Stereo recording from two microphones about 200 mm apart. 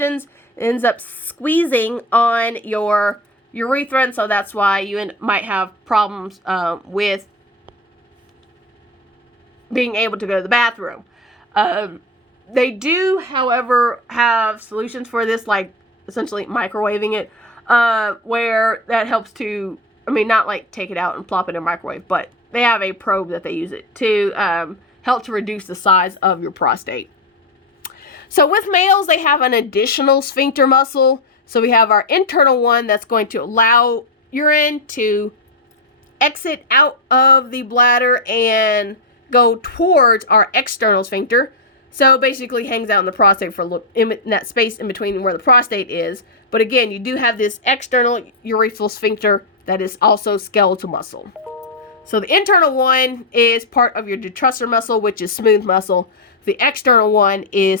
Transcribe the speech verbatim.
ends up squeezing on your urethra, and so that's why you end, might have problems um, with being able to go to the bathroom. Um, they do, however, have solutions for this, like essentially microwaving it, uh, where that helps to, I mean, not like take it out and plop it in a microwave, but they have a probe that they use it to um, help to reduce the size of your prostate. So with males, they have an additional sphincter muscle. So we have our internal one that's going to allow urine to exit out of the bladder and go towards our external sphincter. So it basically hangs out in the prostate for a little, in that space in between where the prostate is. But again, you do have this external urethral sphincter that is also skeletal muscle. So the internal one is part of your detrusor muscle, which is smooth muscle. The external one is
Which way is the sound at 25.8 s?
35° left (ahead or behind).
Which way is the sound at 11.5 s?
5° right (ahead or behind).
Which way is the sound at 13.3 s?
25° right (ahead or behind).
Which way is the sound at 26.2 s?
55° left (ahead or behind).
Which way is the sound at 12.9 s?
15° right (ahead or behind).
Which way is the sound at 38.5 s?
45° left (ahead or behind).